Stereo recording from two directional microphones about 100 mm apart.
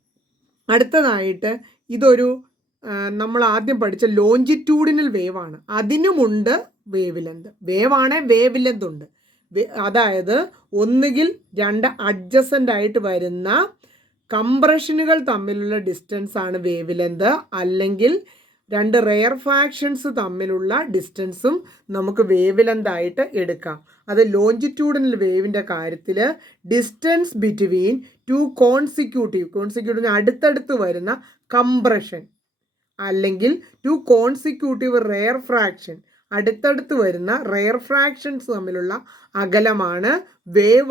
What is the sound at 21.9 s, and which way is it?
Speech, 30° right (ahead or behind).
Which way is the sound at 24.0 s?
35° right (ahead or behind).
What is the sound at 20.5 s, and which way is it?
Speech, 55° right (ahead or behind).